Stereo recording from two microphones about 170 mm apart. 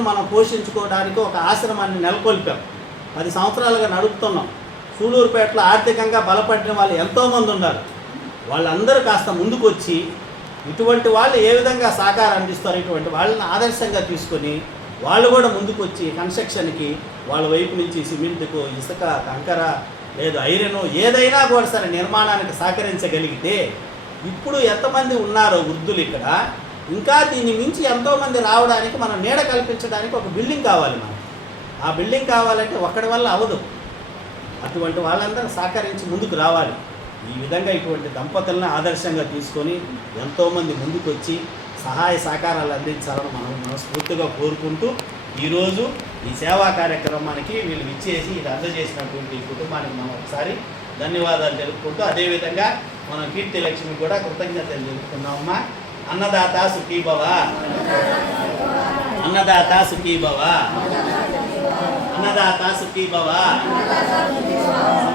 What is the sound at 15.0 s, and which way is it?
Speech, 20° left (ahead or behind).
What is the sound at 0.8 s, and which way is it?
Speech, 20° left (ahead or behind).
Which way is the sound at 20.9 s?
20° left (ahead or behind).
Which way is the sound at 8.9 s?
15° left (ahead or behind).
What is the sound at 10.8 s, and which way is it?
Speech, 15° left (ahead or behind).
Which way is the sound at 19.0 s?
20° left (ahead or behind).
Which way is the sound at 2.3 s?
20° left (ahead or behind).